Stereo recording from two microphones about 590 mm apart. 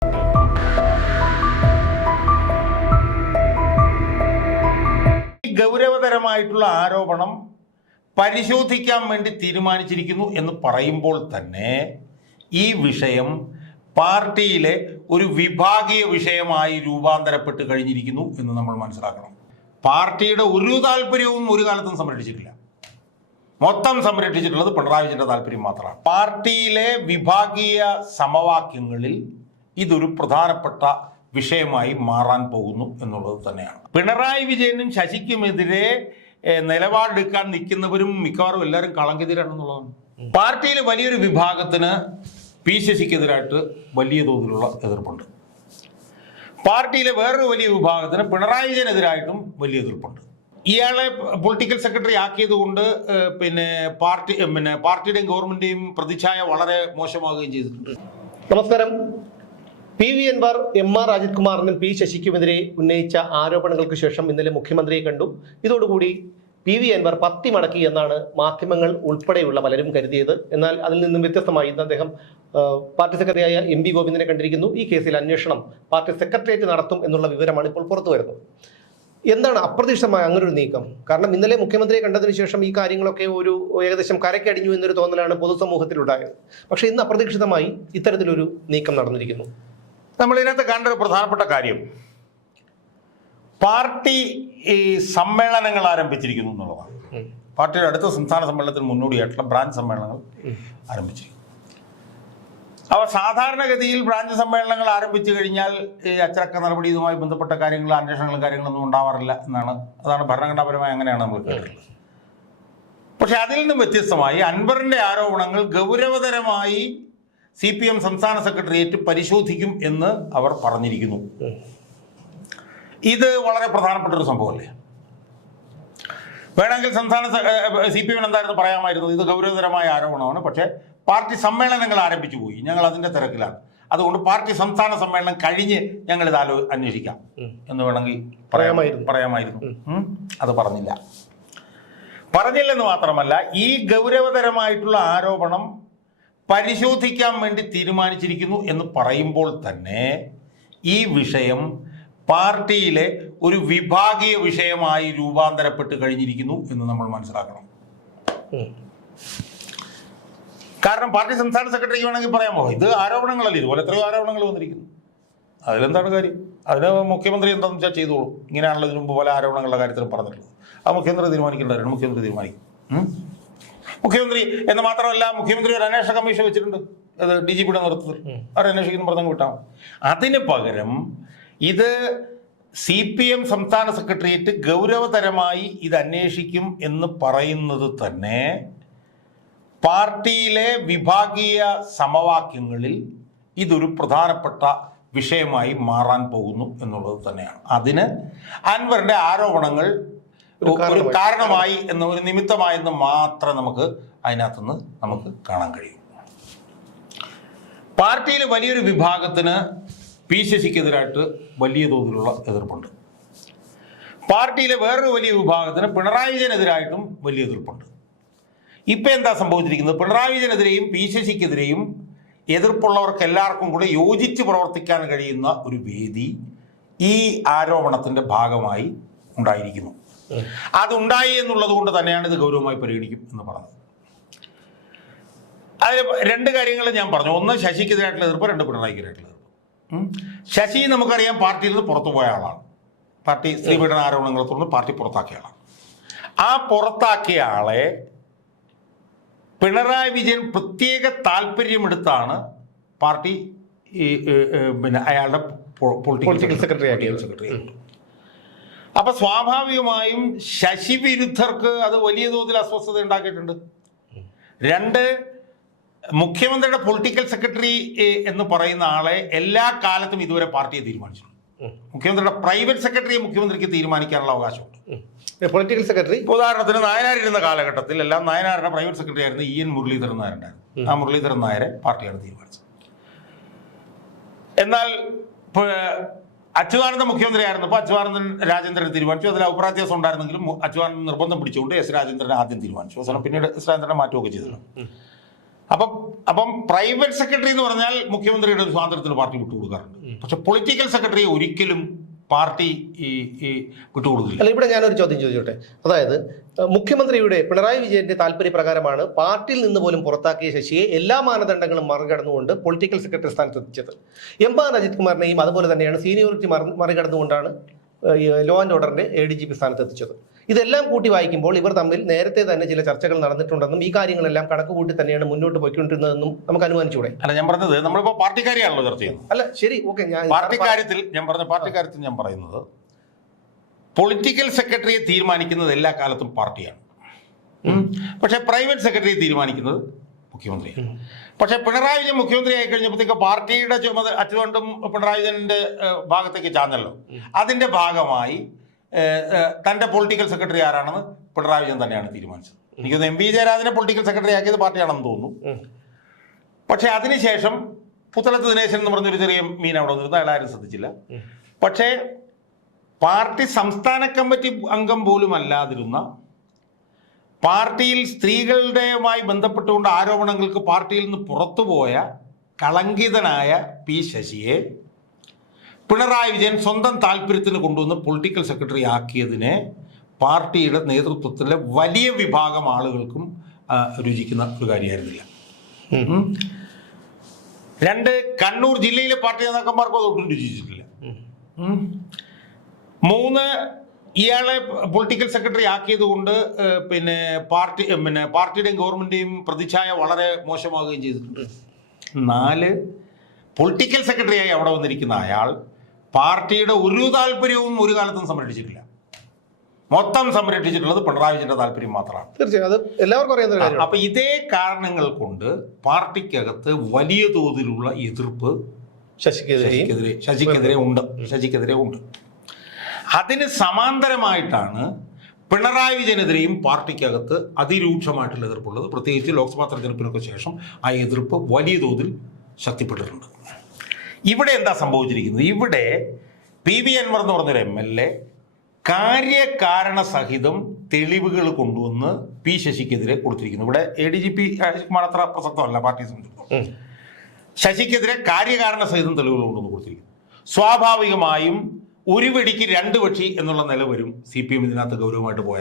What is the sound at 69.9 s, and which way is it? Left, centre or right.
Speech, right.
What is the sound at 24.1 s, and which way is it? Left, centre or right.
A man's voice, left.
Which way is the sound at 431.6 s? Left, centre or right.
Left.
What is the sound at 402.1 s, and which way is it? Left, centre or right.
A man's voice, left.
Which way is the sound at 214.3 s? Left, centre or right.
Left.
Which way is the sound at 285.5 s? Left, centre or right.
Left.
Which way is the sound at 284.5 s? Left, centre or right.
Left.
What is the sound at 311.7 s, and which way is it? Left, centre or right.
Speech, right.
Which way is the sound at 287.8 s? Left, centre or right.
Left.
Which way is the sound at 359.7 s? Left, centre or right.
Left.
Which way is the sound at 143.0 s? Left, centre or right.
Left.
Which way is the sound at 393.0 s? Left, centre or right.
Left.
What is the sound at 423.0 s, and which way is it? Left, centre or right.
A man's voice, left.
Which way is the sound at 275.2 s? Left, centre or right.
Right.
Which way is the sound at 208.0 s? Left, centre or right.
Left.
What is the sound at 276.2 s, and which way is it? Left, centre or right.
A man's voice, left.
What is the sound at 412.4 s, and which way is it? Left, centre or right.
A man's voice, right.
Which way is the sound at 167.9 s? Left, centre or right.
Left.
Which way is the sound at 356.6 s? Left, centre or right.
Left.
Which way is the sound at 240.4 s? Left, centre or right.
Left.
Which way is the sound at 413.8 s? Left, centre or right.
Left.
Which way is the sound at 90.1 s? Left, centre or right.
Left.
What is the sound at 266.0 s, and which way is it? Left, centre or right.
A man's voice, left.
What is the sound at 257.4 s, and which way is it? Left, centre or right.
Speech, left.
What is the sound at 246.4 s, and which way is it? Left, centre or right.
Speech, left.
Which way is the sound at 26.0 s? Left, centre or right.
Left.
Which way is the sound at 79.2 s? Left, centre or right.
Right.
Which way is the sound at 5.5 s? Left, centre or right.
Left.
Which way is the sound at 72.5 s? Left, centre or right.
Right.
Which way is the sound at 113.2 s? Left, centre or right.
Left.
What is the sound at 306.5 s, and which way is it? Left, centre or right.
A man's voice, right.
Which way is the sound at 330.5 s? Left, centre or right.
Left.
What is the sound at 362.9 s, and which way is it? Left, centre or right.
A man's voice, left.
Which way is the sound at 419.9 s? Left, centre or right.
Left.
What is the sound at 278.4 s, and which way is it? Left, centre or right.
A man's voice, left.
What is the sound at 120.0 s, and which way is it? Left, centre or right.
A man's voice, left.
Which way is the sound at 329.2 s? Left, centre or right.
Right.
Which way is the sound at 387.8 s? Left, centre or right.
Left.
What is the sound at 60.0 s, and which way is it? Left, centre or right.
Speech, right.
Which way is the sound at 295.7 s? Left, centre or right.
Left.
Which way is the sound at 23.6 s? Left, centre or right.
Left.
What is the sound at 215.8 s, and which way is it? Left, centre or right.
A man's voice, left.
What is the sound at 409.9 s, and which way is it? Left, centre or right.
A man's voice, left.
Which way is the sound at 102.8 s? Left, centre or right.
Left.